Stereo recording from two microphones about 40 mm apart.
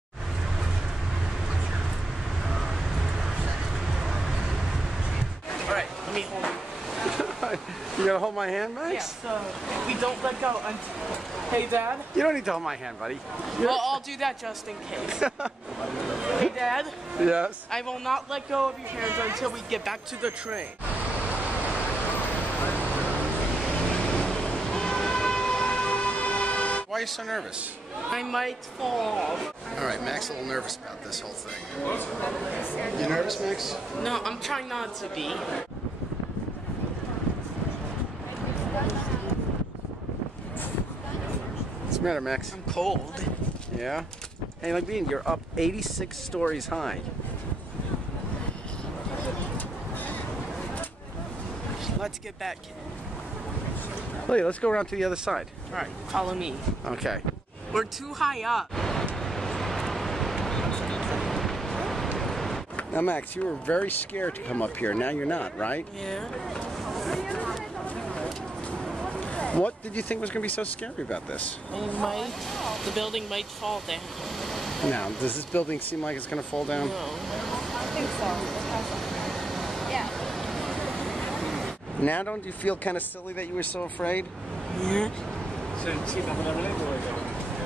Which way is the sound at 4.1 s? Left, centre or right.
Centre.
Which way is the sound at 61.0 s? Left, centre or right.
Centre.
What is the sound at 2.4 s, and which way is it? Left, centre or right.
Vehicle, centre.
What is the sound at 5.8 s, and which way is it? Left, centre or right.
Vehicle, centre.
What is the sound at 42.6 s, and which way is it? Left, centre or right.
Speech, centre.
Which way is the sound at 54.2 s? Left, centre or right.
Left.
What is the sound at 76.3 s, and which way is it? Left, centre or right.
Speech, centre.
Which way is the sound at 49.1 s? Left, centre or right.
Left.